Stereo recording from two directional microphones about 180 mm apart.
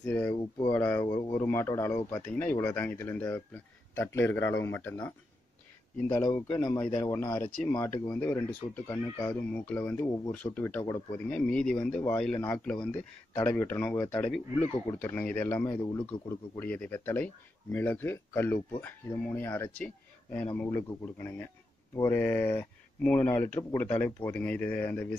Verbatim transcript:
உப்போட ஒரு ஒரு மாட்டோட அளவு பார்த்தீங்கன்னா இவ்வளோ தாங்க. இதில் இந்த தட்டில் இருக்கிற அளவு மட்டும்தான். இந்த அளவுக்கு நம்ம இதை ஒன்றா அரைச்சி மாட்டுக்கு வந்து ரெண்டு சொட்டு கண்ணு காது மூக்கில் வந்து ஒவ்வொரு சொட்டு விட்டால் கூட போதுங்க. மீதி வந்து வாயில் நாக்கில் வந்து தடவி விட்டுறணும். தடவி உள்ளுக்கு கொடுத்துடணுங்க. இது எல்லாமே இது உள்ளுக்கு கொடுக்கக்கூடியது. வெத்தலை, மிளகு, கல் உப்பு இது மூணையும் அரைச்சி நம்ம உள்ளுக்கு கொடுக்கணுங்க. ஒரு மூணு நாலு ட்ரிப் கொடுத்தாலே போதுங்க. இது அந்த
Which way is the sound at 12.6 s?
5° left (ahead or behind).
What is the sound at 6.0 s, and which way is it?
Speech, 20° left (ahead or behind).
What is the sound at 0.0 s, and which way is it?
Speech, 5° left (ahead or behind).